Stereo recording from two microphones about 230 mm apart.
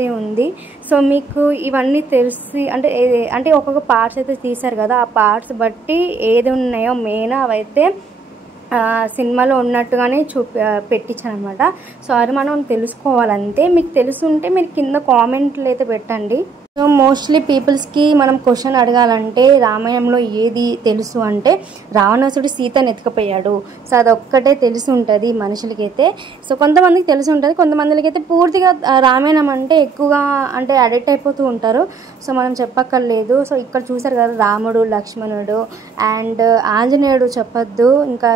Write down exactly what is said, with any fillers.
ఉంది. సో మీకు ఇవన్నీ తెలిసి అంటే అంటే ఒక్కొక్క పార్ట్స్ అయితే తీశారు కదా, ఆ పార్ట్స్ బట్టి ఏది ఉన్నాయో మెయిన్ అవైతే సినిమాలో ఉన్నట్టుగానే చూపి పెట్టించాను అనమాట. సో అది మనం తెలుసుకోవాలంతే. మీకు తెలుసుంటే మీరు కింద కామెంట్లు అయితే పెట్టండి. సో మోస్ట్లీ పీపుల్స్కి మనం క్వశ్చన్ అడగాలంటే రామాయణంలో ఏది తెలుసు అంటే రావణాసుడు సీతను ఎత్తుకుపోయాడు. సో అదొక్కటే తెలిసి ఉంటుంది మనుషులకైతే. సో కొంతమందికి తెలిసి ఉంటుంది, కొంతమందికి అయితే పూర్తిగా రామాయణం అంటే ఎక్కువగా అంటే అడిక్ట్ అయిపోతూ ఉంటారు. సో మనం చెప్పక్కర్లేదు. సో ఇక్కడ చూసారు కదా రాముడు, లక్ష్మణుడు అండ్ ఆంజనేయుడు చెప్పొద్దు, ఇంకా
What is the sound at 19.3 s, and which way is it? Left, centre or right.
A woman's voice, centre.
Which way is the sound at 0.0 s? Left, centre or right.
Centre.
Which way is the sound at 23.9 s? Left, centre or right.
Centre.